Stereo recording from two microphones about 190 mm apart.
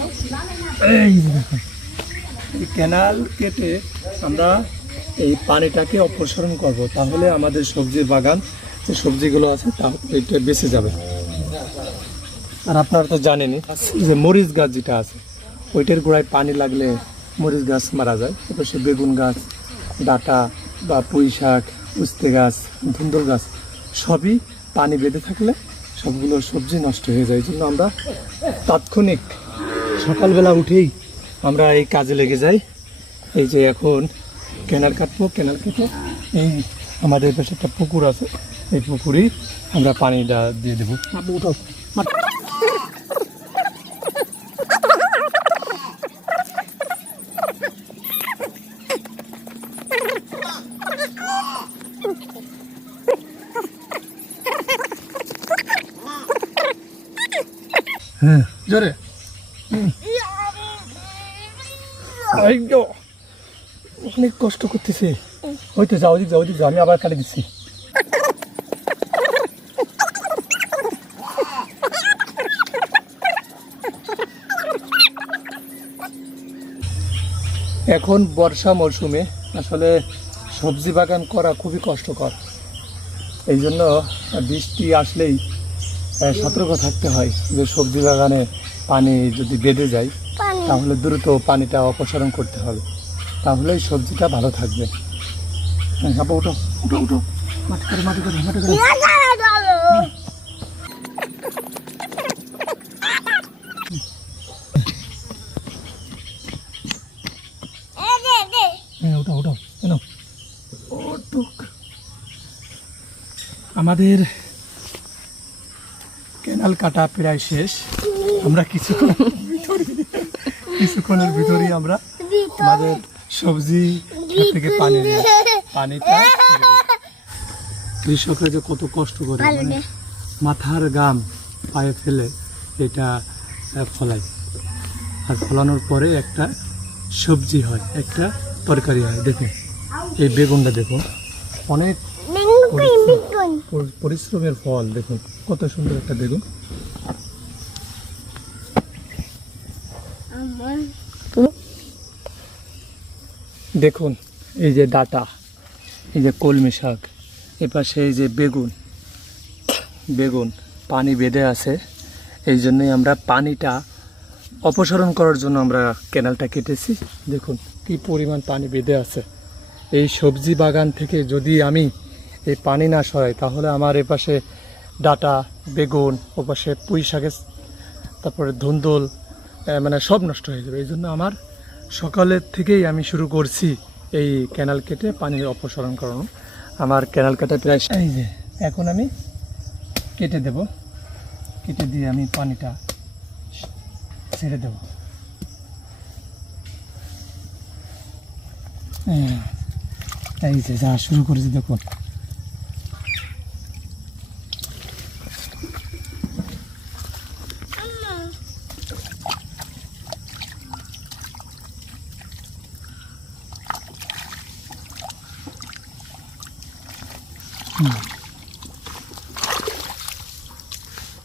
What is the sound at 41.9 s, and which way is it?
Turkey, 10° left (ahead or behind).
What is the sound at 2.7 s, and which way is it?
Speech, 45° right (ahead or behind).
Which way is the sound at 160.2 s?
20° right (ahead or behind).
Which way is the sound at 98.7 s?
5° right (ahead or behind).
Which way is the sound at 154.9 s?
40° right (ahead or behind).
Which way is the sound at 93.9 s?
20° right (ahead or behind).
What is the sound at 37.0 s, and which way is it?
Speech, 40° right (ahead or behind).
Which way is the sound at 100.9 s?
Centre (ahead or behind).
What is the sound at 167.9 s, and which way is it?
Speech, 30° right (ahead or behind).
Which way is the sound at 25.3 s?
35° right (ahead or behind).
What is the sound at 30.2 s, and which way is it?
Speech, 30° right (ahead or behind).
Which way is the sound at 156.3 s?
35° right (ahead or behind).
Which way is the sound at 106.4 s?
40° left (ahead or behind).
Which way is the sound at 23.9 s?
30° right (ahead or behind).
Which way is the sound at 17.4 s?
25° right (ahead or behind).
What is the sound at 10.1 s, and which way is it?
Speech, 40° right (ahead or behind).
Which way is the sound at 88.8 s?
25° right (ahead or behind).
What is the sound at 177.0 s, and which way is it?
Speech, 10° right (ahead or behind).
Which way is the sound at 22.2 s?
25° right (ahead or behind).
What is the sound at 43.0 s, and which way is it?
Dog, 15° left (ahead or behind).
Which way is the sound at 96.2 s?
20° right (ahead or behind).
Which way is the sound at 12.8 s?
30° right (ahead or behind).